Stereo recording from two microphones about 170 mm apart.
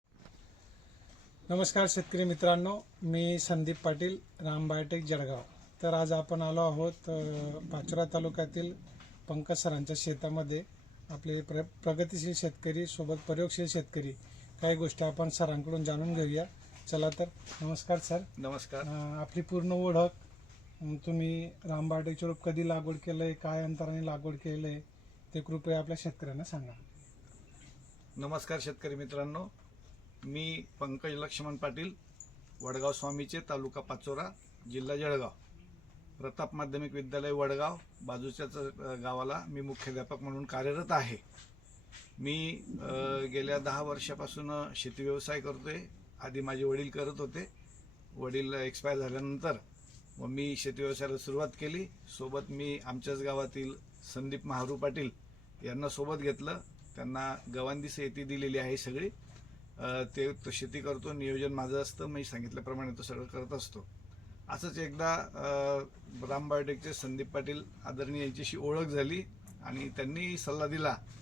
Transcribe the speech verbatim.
नमस्कार शेतकरी मित्रांनो, मी संदीप पाटील, राम बायोटेक जळगाव। तर आज आपण आलो आहोत पाचोरा तालुक्यातील पंकज सरांच्या शेतामध्ये। आपले प्र प्रगतिशील शेतकरी सोबत प्रयोगशील शेतकरी काही गोष्टी आपण सरांकडून जाणून घेऊया। चला तर। नमस्कार सर। नमस्कार। आपली पूर्ण ओळख, तुम्ही राम बायोटेकचे रोप कधी लागवड केलंय, काय अंतराने लागवड केलंय ते कृपया आपल्या शेतकऱ्यांना सांगा। नमस्कार शेतकरी मित्रांनो, मी पंकज लक्ष्मण पाटील, वडगाव स्वामीचे, तालुका पाचोरा, जिल्हा जळगाव। प्रताप माध्यमिक विद्यालय वडगाव बाजूच्याच गावाला मी मुख्याध्यापक म्हणून कार्यरत आहे। मी गेल्या दहा वर्षापासून शेती व्यवसाय करतोय। आधी माझे वडील करत होते, वडील एक्सपायर झाल्यानंतर व मी शेती व्यवसायाला सुरुवात केली। सोबत मी आमच्याच गावातील संदीप महारू पाटील यांना सोबत घेतलं। त्यांना गवांदी शेती दिलेली आहे सगळी, ते तो शेती करतो, नियोजन माझं असतं, मी सांगितल्याप्रमाणे तो सगळं करत असतो। असंच एकदा राम बायोटेकचे संदीप पाटील आदरणीय यांच्याशी ओळख झाली आणि त्यांनी सल्ला दिला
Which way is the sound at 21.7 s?
30° left (ahead or behind).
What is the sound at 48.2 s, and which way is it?
Speech, centre (ahead or behind).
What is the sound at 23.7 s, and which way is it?
Speech, 30° left (ahead or behind).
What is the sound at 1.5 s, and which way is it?
Speech, 30° left (ahead or behind).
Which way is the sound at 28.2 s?
Centre (ahead or behind).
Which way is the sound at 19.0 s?
25° left (ahead or behind).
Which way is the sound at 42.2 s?
Centre (ahead or behind).